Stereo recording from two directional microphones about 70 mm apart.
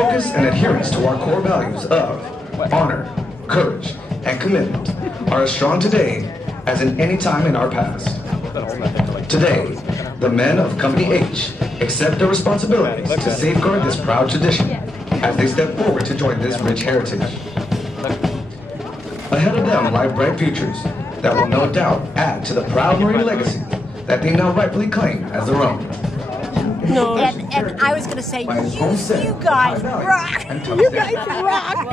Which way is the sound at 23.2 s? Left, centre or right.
Centre.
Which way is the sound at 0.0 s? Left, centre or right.
Centre.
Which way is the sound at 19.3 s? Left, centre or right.
Centre.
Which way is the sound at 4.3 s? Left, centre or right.
Centre.